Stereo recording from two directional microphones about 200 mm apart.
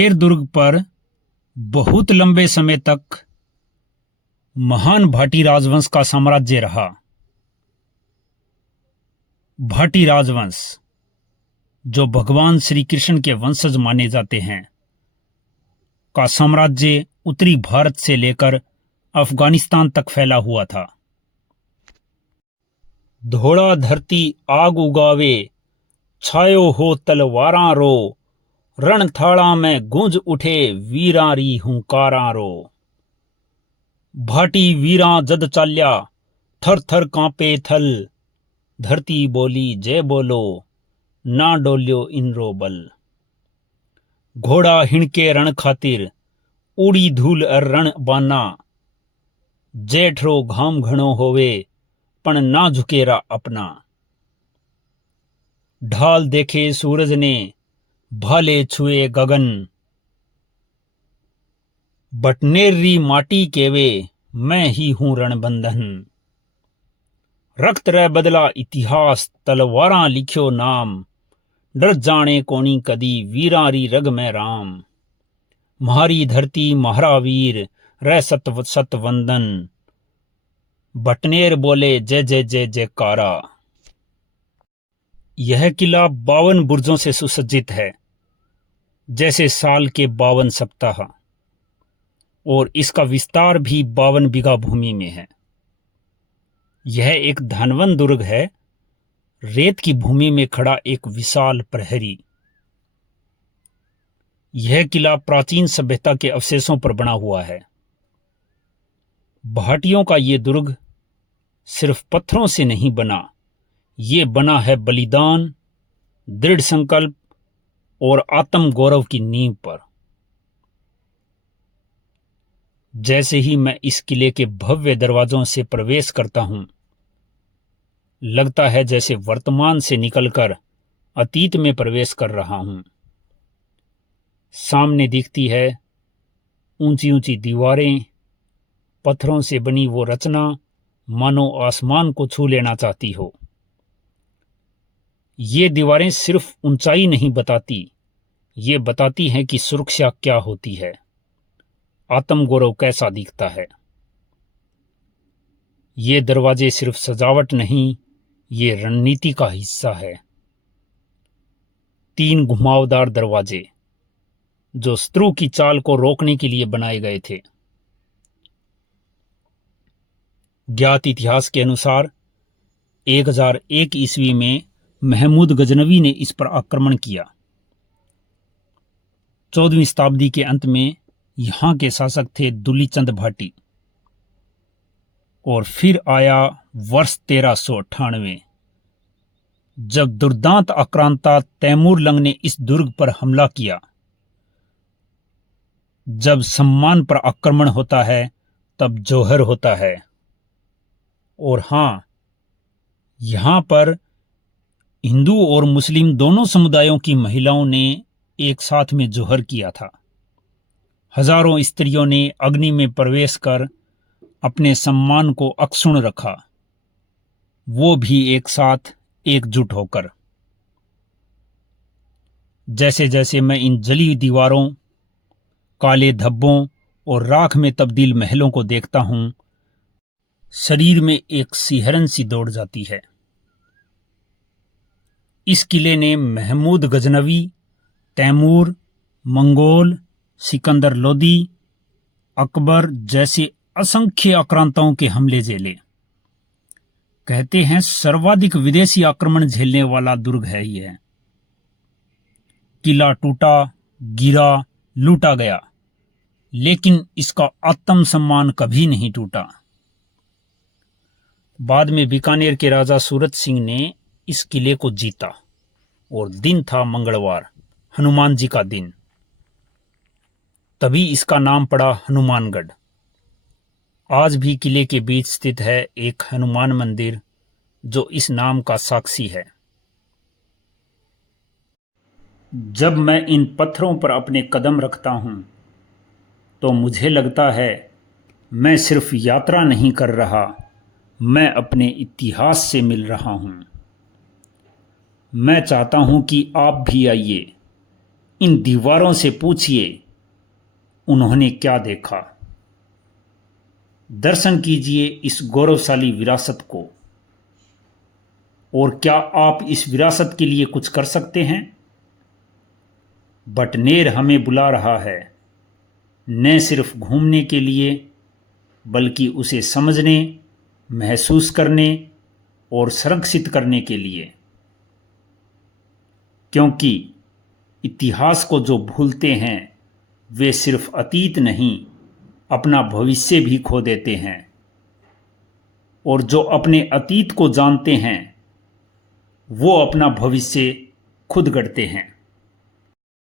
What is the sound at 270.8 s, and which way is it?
Speech, 25° left (ahead or behind).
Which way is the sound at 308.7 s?
40° left (ahead or behind).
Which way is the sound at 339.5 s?
35° left (ahead or behind).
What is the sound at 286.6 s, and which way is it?
Speech, 25° left (ahead or behind).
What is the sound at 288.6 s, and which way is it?
Speech, 45° left (ahead or behind).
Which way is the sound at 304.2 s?
40° left (ahead or behind).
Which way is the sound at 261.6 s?
35° left (ahead or behind).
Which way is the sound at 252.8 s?
35° left (ahead or behind).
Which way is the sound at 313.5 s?
40° left (ahead or behind).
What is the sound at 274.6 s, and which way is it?
Speech, 25° left (ahead or behind).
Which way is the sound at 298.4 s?
45° left (ahead or behind).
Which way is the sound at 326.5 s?
35° left (ahead or behind).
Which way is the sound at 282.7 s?
25° left (ahead or behind).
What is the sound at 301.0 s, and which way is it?
Speech, 40° left (ahead or behind).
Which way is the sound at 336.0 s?
35° left (ahead or behind).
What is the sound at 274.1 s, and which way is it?
Speech, 30° left (ahead or behind).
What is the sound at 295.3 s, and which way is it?
Speech, 50° left (ahead or behind).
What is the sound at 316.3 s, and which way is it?
Speech, 35° left (ahead or behind).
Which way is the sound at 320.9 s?
35° left (ahead or behind).